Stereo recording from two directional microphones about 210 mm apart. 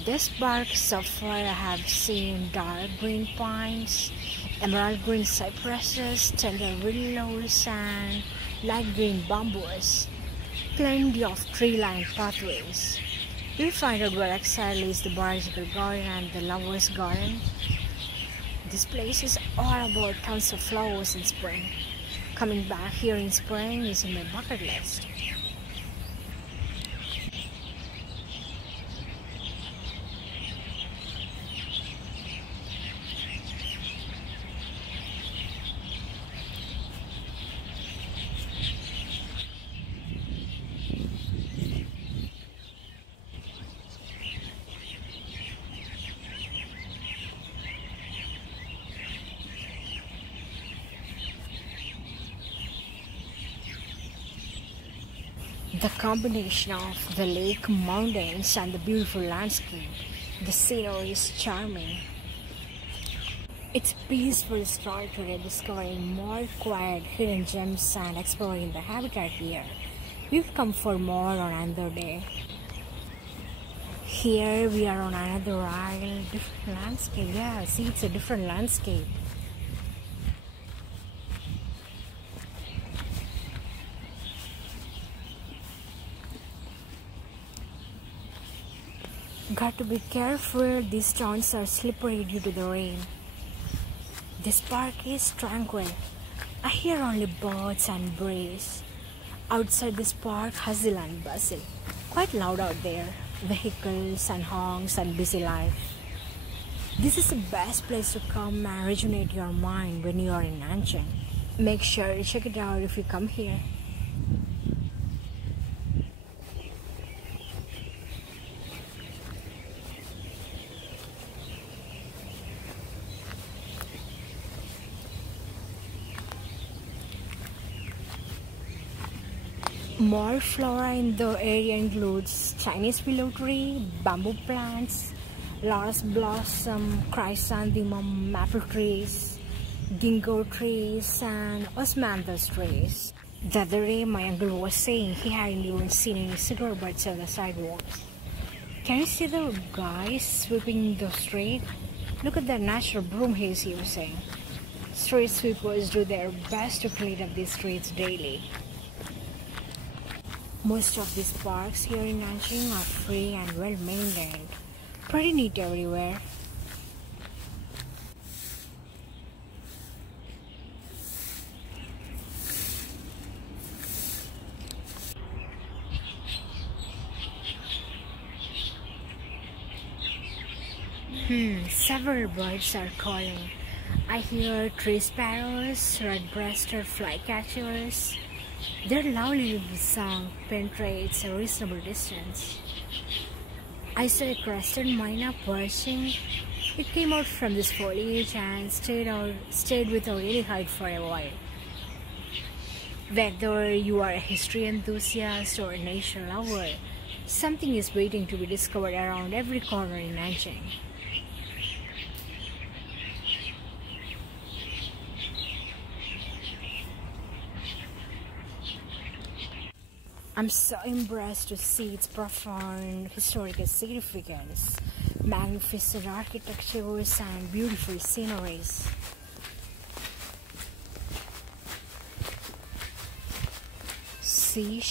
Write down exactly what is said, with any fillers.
This park so far I have seen dark green pines, emerald green cypresses, tender willows and light green bamboos. Plenty of tree-lined pathways. We'll find out where exactly is the Botanical Garden and the Lovers Garden. This place is all about tons of flowers in spring. Coming back here in spring is in my bucket list. The combination of the lake, mountains and the beautiful landscape, the scenery is charming. It's a peaceful start to discovering more quiet hidden gems and exploring the habitat here. We'll come for more on another day. Here we are on another island, different landscape. Yeah, see, it's a different landscape. Got to be careful, these stones are slippery due to the rain. This park is tranquil. I hear only birds and breeze. Outside this park, hustle and bustle. Quite loud out there. Vehicles and honks and busy life. This is the best place to come and rejuvenate your mind when you are in Nanchang. Make sure to check it out if you come here. More flora in the area includes Chinese willow tree, bamboo plants, lotus blossom, chrysanthemum, maple trees, ginkgo trees and osmanthus trees. The other day my uncle was saying he hadn't even seen any cigar birds on the sidewalks. Can you see the guys sweeping the street? Look at the natural broom haze, he was saying. Street sweepers do their best to clean up these streets daily. Most of these parks here in Nanchang are free and well maintained. Pretty neat everywhere. Hmm, several birds are calling. I hear tree sparrows, red-breasted flycatchers. Their lovely little song penetrates a reasonable distance. I saw a crested myna perching. It came out from this foliage and stayed out, stayed without any height for a while. Whether you are a history enthusiast or a nature lover, something is waiting to be discovered around every corner in Nanchang. I'm so impressed to see its profound historical significance, magnificent architectures and beautiful sceneries. See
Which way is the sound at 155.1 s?
15° right (ahead or behind).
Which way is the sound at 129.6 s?
5° right (ahead or behind).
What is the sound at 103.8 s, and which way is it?
A woman's voice, 5° right (ahead or behind).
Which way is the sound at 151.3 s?
15° right (ahead or behind).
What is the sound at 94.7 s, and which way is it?
Speech, 10° right (ahead or behind).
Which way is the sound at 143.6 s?
20° right (ahead or behind).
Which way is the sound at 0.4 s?
Centre (ahead or behind).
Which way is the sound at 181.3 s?
Centre (ahead or behind).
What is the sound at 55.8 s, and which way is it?
Speech, 10° right (ahead or behind).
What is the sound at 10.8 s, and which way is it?
Speech, 10° right (ahead or behind).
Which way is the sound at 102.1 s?
Centre (ahead or behind).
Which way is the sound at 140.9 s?
15° right (ahead or behind).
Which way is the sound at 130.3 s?
20° right (ahead or behind).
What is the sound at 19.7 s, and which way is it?
Speech, 10° right (ahead or behind).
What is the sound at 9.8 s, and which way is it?
Speech, 10° left (ahead or behind).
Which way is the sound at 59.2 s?
10° right (ahead or behind).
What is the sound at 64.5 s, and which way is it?
A woman's voice, 20° right (ahead or behind).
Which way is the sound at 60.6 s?
10° right (ahead or behind).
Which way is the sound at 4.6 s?
10° right (ahead or behind).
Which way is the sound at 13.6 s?
5° right (ahead or behind).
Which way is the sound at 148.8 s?
10° right (ahead or behind).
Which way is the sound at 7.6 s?
5° right (ahead or behind).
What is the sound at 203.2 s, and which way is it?
A woman's voice, 10° right (ahead or behind).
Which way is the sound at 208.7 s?
20° right (ahead or behind).